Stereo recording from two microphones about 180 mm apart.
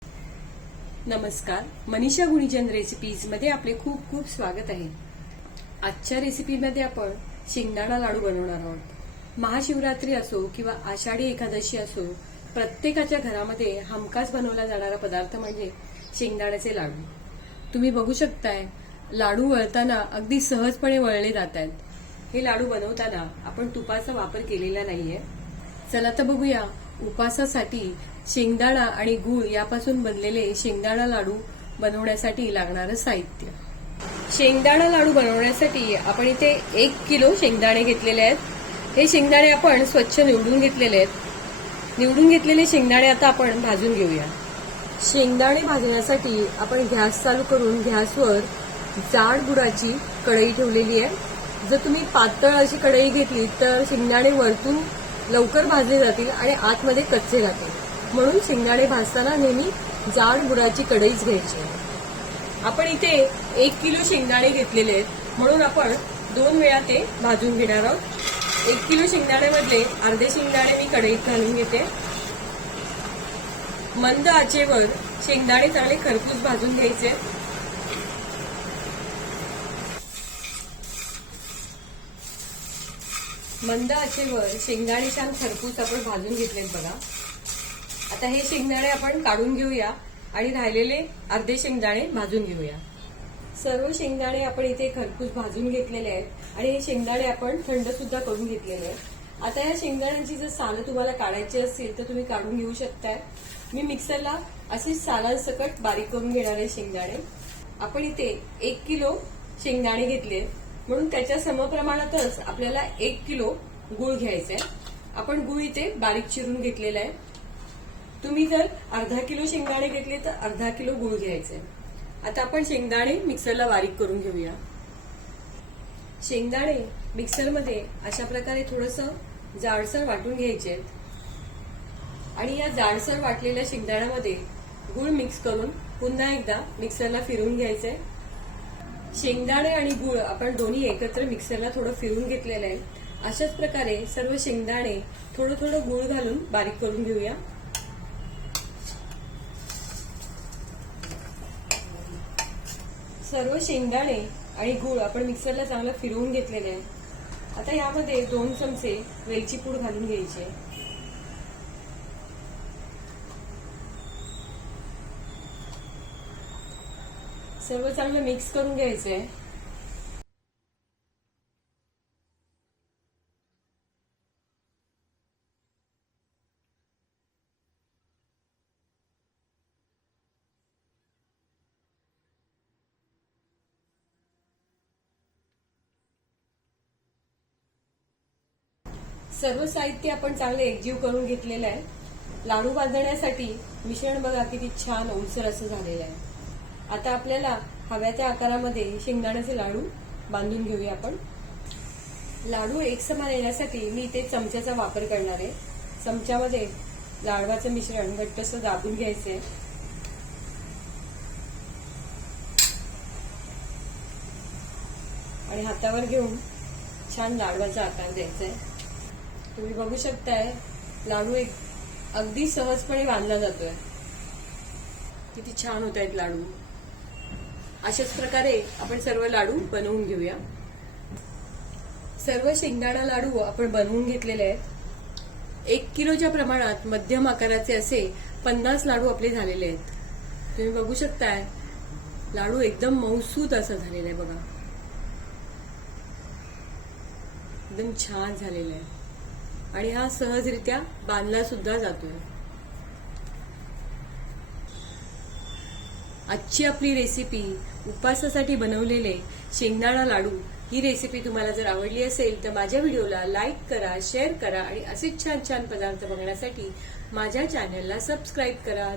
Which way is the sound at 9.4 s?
55° left (ahead or behind).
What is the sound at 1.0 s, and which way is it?
A woman's voice, 60° left (ahead or behind).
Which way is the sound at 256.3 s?
75° right (ahead or behind).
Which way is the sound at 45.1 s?
20° right (ahead or behind).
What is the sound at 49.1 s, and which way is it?
A woman's voice, 15° right (ahead or behind).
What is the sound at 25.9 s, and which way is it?
A woman's voice, 70° left (ahead or behind).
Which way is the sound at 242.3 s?
75° right (ahead or behind).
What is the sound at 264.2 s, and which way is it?
A woman's voice, 65° right (ahead or behind).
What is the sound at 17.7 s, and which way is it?
A woman's voice, 60° left (ahead or behind).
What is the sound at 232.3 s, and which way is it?
A woman's voice, 55° right (ahead or behind).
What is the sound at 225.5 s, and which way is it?
A woman's voice, 85° right.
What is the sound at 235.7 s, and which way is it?
A woman's voice, 70° right (ahead or behind).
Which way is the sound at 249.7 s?
70° right (ahead or behind).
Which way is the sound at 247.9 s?
75° right (ahead or behind).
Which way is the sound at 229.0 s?
75° right (ahead or behind).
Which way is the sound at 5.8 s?
55° left (ahead or behind).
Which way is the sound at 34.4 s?
60° left (ahead or behind).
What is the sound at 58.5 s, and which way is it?
A woman's voice, 15° right (ahead or behind).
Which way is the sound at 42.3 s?
55° left (ahead or behind).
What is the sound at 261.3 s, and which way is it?
A woman's voice, 65° right (ahead or behind).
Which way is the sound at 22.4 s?
55° left (ahead or behind).